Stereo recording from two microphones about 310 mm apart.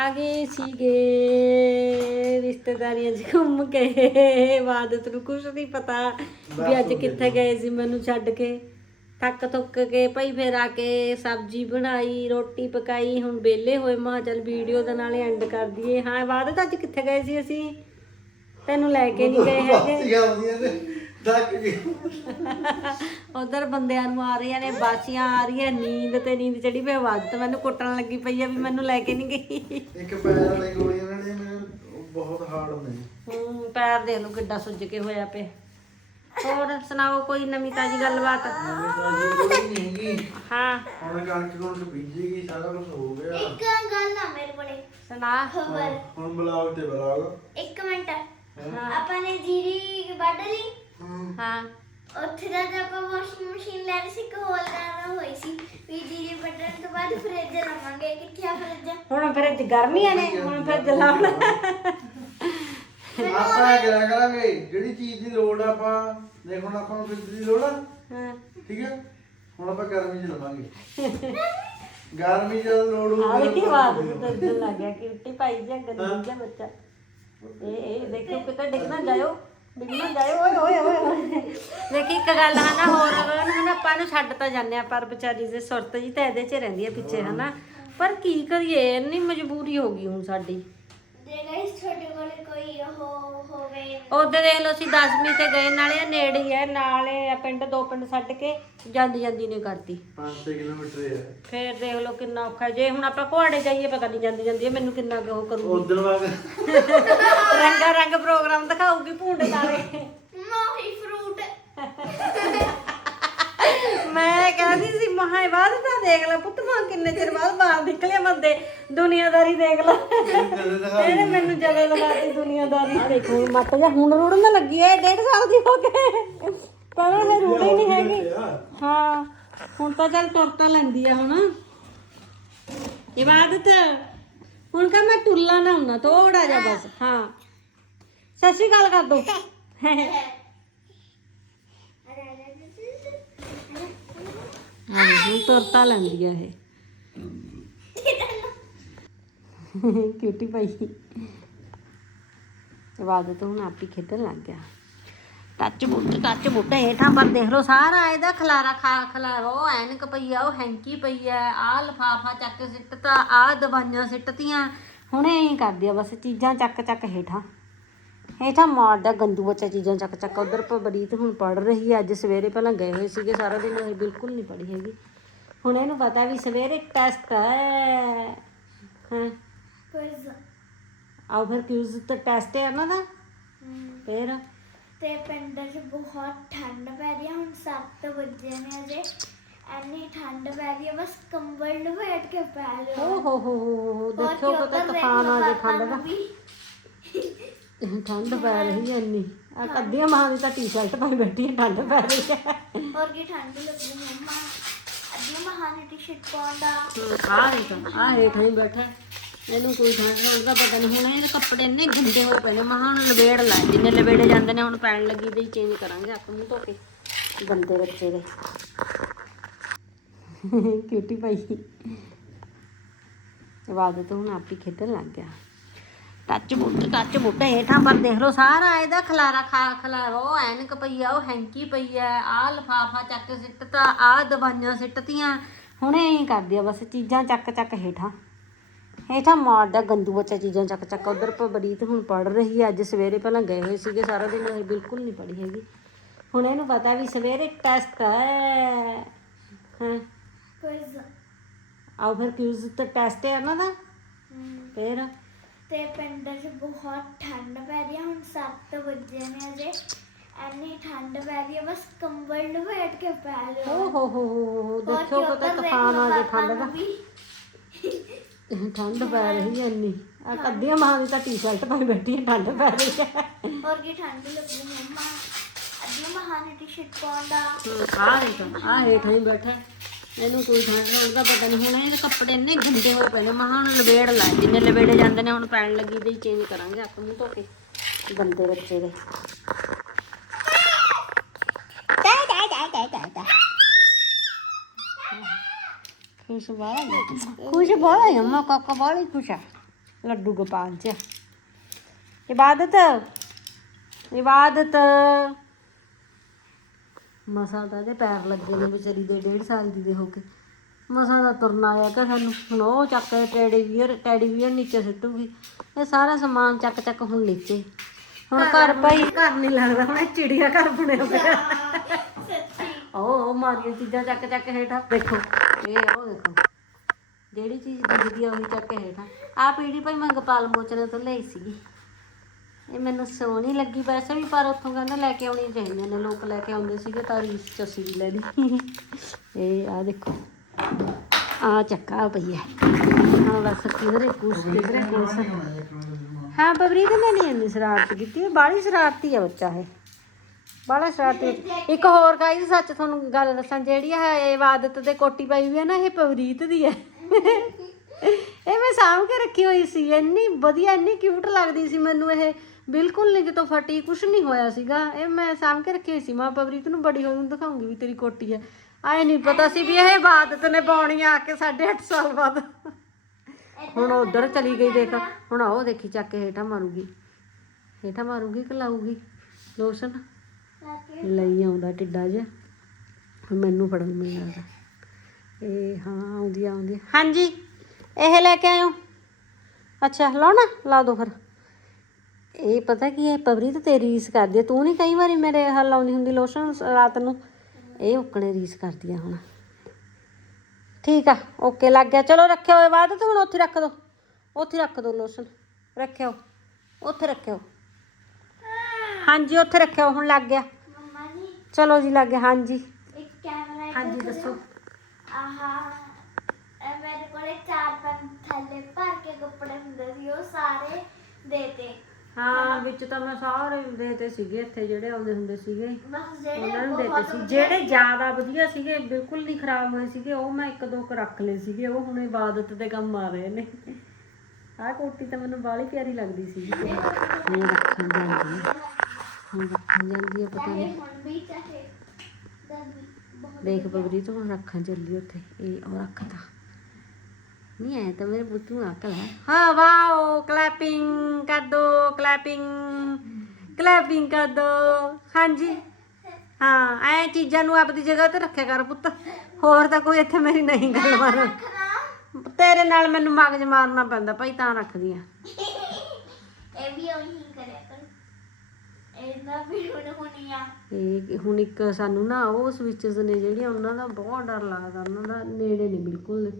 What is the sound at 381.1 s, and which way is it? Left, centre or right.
Speech, centre.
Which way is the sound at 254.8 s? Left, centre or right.
Centre.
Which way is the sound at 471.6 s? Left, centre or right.
Centre.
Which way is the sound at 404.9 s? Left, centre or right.
Centre.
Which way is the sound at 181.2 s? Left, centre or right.
Right.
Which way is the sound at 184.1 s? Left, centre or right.
Centre.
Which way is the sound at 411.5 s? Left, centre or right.
Centre.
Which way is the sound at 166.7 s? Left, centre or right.
Centre.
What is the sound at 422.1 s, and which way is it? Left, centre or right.
Speech, centre.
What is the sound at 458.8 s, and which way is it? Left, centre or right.
A man's voice, centre.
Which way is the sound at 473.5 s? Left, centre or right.
Left.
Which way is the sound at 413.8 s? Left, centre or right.
Centre.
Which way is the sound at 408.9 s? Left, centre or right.
Centre.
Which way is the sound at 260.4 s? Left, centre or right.
Centre.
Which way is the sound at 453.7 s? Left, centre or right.
Centre.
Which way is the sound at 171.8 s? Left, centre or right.
Centre.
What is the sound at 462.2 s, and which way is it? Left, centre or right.
A man's voice, centre.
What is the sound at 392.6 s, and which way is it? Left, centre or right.
A woman's voice, centre.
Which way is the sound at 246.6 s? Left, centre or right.
Right.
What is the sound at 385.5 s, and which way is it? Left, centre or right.
A woman's voice, centre.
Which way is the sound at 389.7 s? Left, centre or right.
Centre.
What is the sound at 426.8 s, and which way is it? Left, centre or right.
Speech, centre.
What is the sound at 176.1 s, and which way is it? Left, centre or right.
Speech, right.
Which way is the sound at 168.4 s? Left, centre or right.
Centre.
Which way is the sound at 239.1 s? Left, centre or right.
Centre.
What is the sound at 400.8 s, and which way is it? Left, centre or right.
A woman's voice, centre.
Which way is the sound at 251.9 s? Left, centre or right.
Right.